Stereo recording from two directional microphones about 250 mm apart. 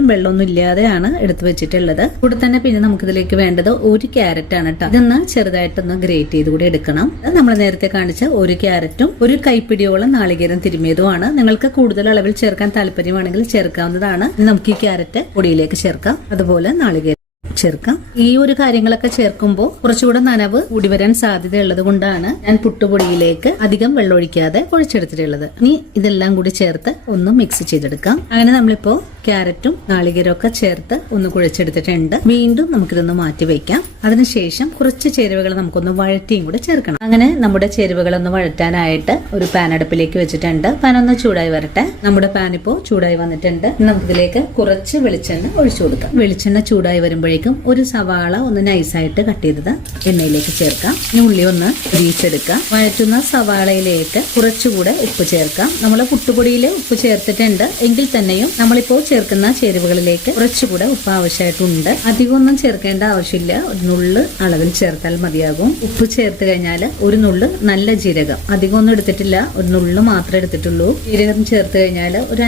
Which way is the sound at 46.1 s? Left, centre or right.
Left.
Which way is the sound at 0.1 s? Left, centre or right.
Left.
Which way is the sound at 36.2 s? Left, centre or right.
Left.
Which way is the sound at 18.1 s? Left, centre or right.
Left.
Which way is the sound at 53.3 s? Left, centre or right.
Left.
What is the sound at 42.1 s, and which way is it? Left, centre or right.
Speech, left.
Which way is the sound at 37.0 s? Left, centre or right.
Centre.